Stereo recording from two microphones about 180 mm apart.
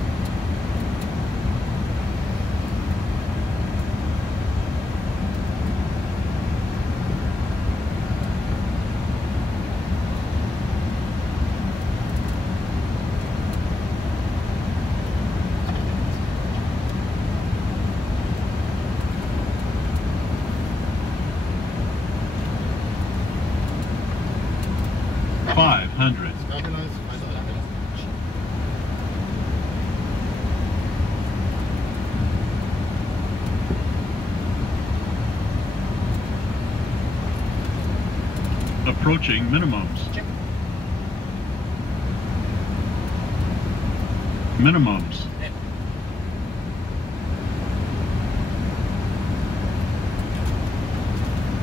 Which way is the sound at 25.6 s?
60° left (ahead or behind).